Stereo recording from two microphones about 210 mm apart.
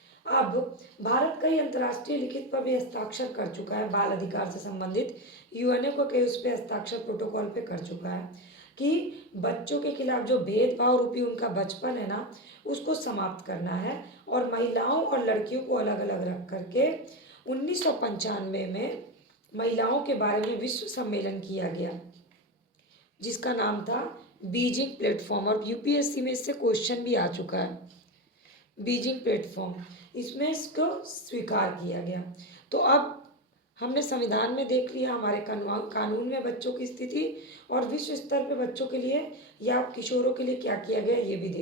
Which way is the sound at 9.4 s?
60° left (ahead or behind).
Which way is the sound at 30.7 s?
60° left (ahead or behind).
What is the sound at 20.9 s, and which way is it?
A woman's voice, 60° left (ahead or behind).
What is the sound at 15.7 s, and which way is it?
A woman's voice, 60° left (ahead or behind).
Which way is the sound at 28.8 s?
60° left (ahead or behind).